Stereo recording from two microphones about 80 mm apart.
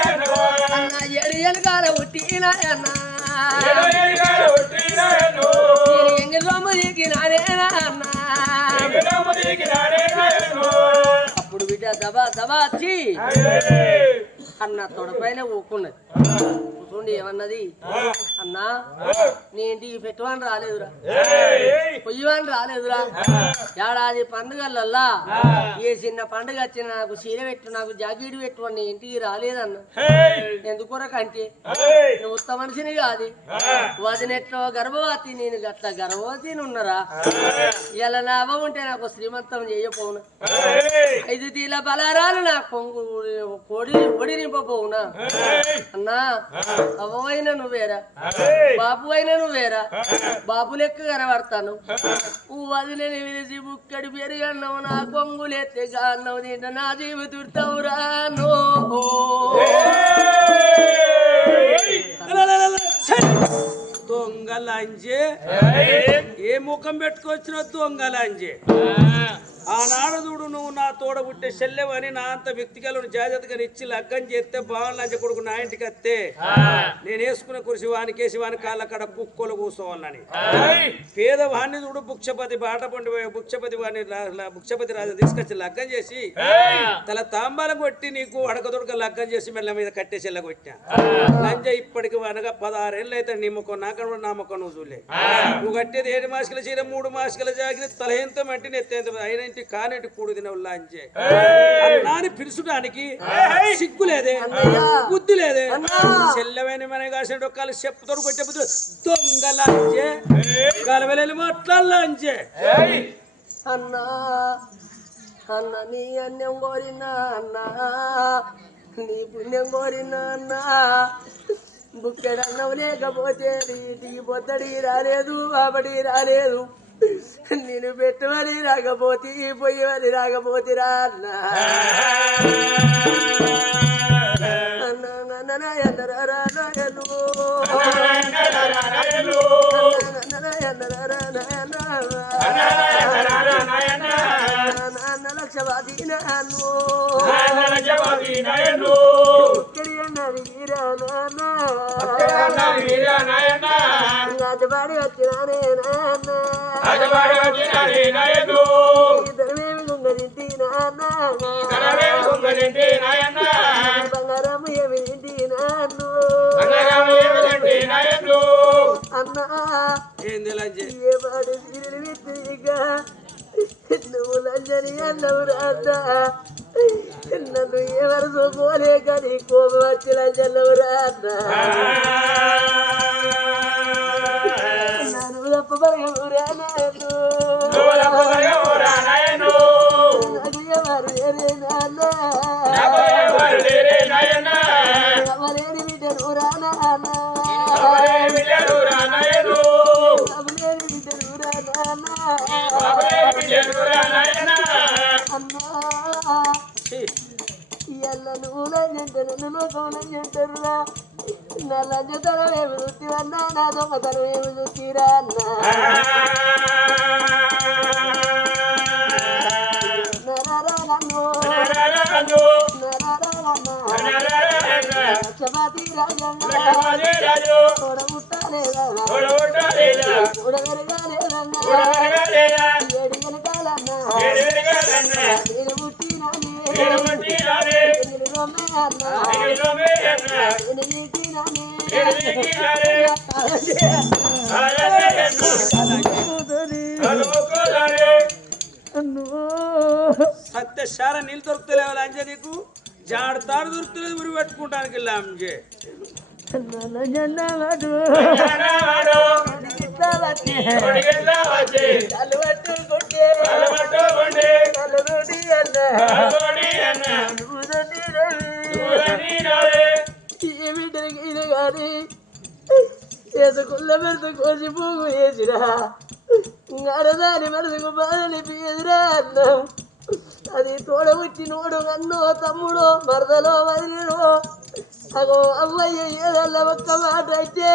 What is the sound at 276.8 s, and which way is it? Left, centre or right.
Singing, left.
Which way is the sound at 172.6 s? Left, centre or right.
Left.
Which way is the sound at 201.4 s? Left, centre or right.
Centre.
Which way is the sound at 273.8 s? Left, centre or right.
Left.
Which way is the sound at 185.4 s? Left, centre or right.
Left.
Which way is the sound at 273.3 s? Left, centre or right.
Left.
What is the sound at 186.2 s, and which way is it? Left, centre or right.
Music, left.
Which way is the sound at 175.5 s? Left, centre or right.
Left.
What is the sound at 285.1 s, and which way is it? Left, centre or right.
Singing, left.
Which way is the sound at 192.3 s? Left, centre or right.
Left.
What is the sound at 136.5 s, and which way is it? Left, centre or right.
Music, left.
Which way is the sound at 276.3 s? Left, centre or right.
Left.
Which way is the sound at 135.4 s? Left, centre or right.
Left.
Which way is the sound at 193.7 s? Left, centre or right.
Left.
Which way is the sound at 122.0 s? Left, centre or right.
Left.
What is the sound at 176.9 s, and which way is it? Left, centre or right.
Speech, left.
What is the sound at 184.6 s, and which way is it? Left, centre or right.
Music, left.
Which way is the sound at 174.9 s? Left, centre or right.
Left.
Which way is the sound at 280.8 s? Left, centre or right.
Left.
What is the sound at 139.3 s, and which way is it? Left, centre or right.
Music, centre.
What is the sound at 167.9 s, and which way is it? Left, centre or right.
Music, centre.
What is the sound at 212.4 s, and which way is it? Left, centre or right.
Music, left.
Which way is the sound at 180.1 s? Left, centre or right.
Left.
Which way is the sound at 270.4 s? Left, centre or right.
Left.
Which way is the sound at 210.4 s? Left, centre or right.
Left.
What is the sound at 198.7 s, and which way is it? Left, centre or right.
Music, centre.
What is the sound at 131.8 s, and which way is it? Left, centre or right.
Music, left.